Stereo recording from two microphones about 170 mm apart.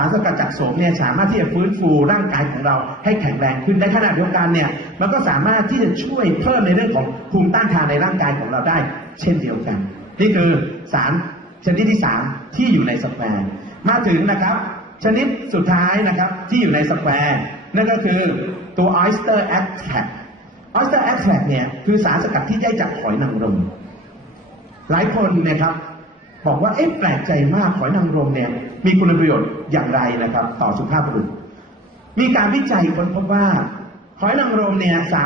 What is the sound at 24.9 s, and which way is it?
A man's voice, 55° right (ahead or behind).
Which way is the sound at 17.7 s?
50° right (ahead or behind).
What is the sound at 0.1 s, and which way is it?
A man's voice, 50° right (ahead or behind).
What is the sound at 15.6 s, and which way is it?
A man's voice, 50° right (ahead or behind).